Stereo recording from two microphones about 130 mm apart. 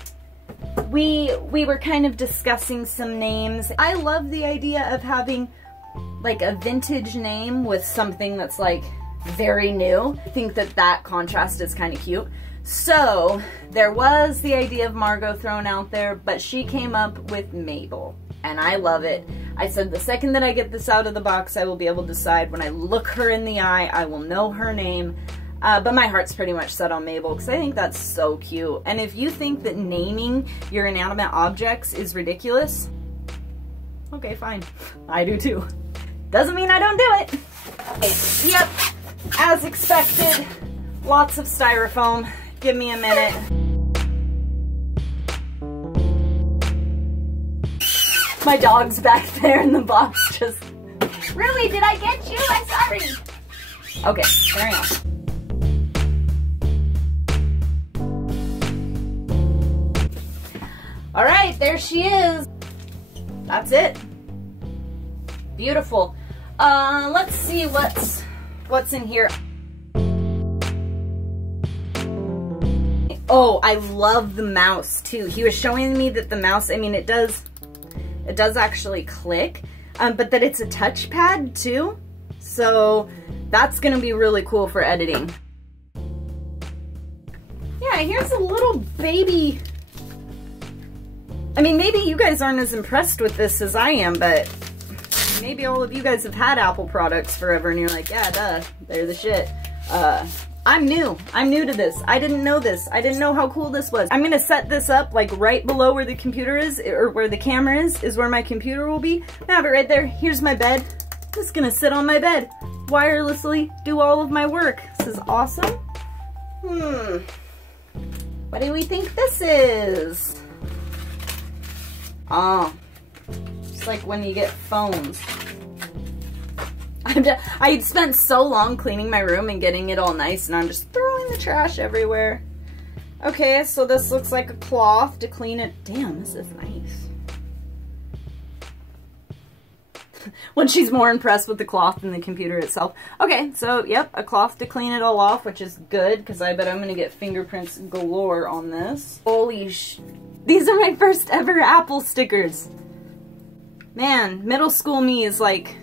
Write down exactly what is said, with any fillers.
we we were kind of discussing some names. I love the idea of having like a vintage name with something that's like very new. I think that that contrast is kind of cute. So there was the idea of Margot thrown out there, but she came up with Mabel, and I love it. I said the second that I get this out of the box, I will be able to decide. When I look her in the eye, I will know her name. Uh, but my heart's pretty much set on Mabel because I think that's so cute. And if you think that naming your inanimate objects is ridiculous, okay, fine. I do too. Doesn't mean I don't do it. Okay, yep, as expected, lots of styrofoam. Give me a minute. My dog's back there in the box just... Rui, did I get you? I'm sorry. Okay, carry on. All right, there she is. That's it. Beautiful. Uh, let's see what's what's in here. Oh, I love the mouse too. He was showing me that the mouse, I mean, it does, it does actually click, um, but that it's a touchpad too. So that's gonna be really cool for editing. Yeah, here's a little baby. I mean, maybe you guys aren't as impressed with this as I am, but maybe all of you guys have had Apple products forever and you're like, yeah, duh, they're the shit. Uh, I'm new. I'm new to this. I didn't know this. I didn't know how cool this was. I'm gonna set this up like right below where the computer is, or where the camera is, is where my computer will be. I have it right there. Here's my bed. This is gonna sit on my bed. Wirelessly do all of my work. This is awesome. Hmm. What do we think this is? Oh, it's like when you get phones. I had spent so long cleaning my room and getting it all nice, and I'm just throwing the trash everywhere. Okay, so this looks like a cloth to clean it. Damn, this is nice. When she's more impressed with the cloth than the computer itself. Okay, so yep, a cloth to clean it all off, which is good, because I bet I'm going to get fingerprints galore on this. Holy sh... These are my first ever Apple stickers. Man, middle school me is like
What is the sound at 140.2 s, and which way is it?
Speech, 30° left (ahead or behind).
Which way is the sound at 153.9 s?
25° left (ahead or behind).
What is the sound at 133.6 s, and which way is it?
Speech, 30° left (ahead or behind).